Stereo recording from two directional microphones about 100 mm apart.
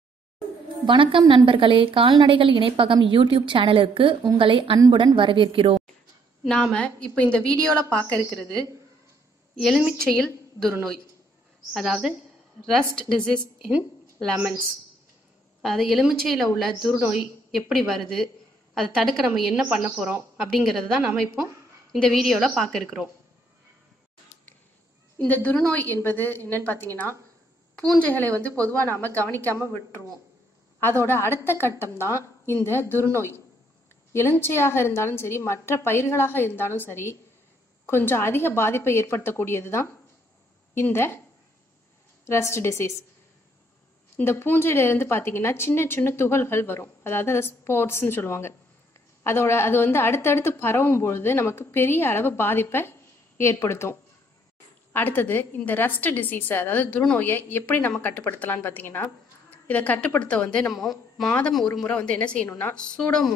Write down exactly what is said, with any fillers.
வணக்கம் நண்பர்களே, கால்நடைகள் இணைப்பகம் யூடியூப் சேனலுக்கு உங்களை அன்புடன் வரவேற்கிறோம். நாம இப்போ இந்த வீடியோல பார்க்க இருக்கிறது எலுமிச்சையில் துர்நோய், அதாவது ரஸ்ட் டிசீஸ் இன் லெமன்ஸ். அதாவது எலுமிச்சையில் உள்ள துர்நோய் எப்படி வருது, அதை தடுக்க நம்ம என்ன பண்ண போகிறோம் அப்படிங்கிறது தான் நம்ம இப்போ இந்த வீடியோவில் பார்க்க இருக்கிறோம். இந்த துர்நோய் என்பது என்னன்னு பார்த்தீங்கன்னா, பூஞ்சைகளை வந்து பொதுவாக நாம் கவனிக்காமல் விட்டுருவோம். அதோட அடுத்த கட்டம் தான் இந்த துர்நோய். எலுமிச்சையாக இருந்தாலும் சரி, மற்ற பயிர்களாக இருந்தாலும் சரி, கொஞ்சம் அதிக பாதிப்பை ஏற்படுத்தக்கூடியது தான் இந்த ரஸ்ட் டிசீஸ். இந்த பூஞ்சையிலிருந்து பார்த்தீங்கன்னா சின்ன சின்ன துகள்கள் வரும், அதாவது அதை ஸ்போர்ட்ஸ்ன்னு சொல்லுவாங்க. அதோட அது வந்து அடுத்தடுத்து பரவும் பொழுது நமக்கு பெரிய அளவு பாதிப்பை ஏற்படுத்தும். அடுத்தது இந்த ரஸ்ட் டிசீஸை, அதாவது துர்நோயை எப்படி நம்ம கட்டுப்படுத்தலாம்னு பார்த்தீங்கன்னா, இதை கட்டுப்படுத்த வந்து நம்ம மாதம் ஒரு முறை வந்து என்ன செய்யணும்னா சூடோ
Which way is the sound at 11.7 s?
5° right (ahead or behind).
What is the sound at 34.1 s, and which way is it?
A woman's voice, 25° left (ahead or behind).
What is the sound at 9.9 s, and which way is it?
A woman's voice, 5° left (ahead or behind).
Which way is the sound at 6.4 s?
10° left (ahead or behind).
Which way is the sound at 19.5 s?
10° right (ahead or behind).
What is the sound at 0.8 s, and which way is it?
A woman's voice, 60° right (ahead or behind).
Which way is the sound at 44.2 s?
25° left (ahead or behind).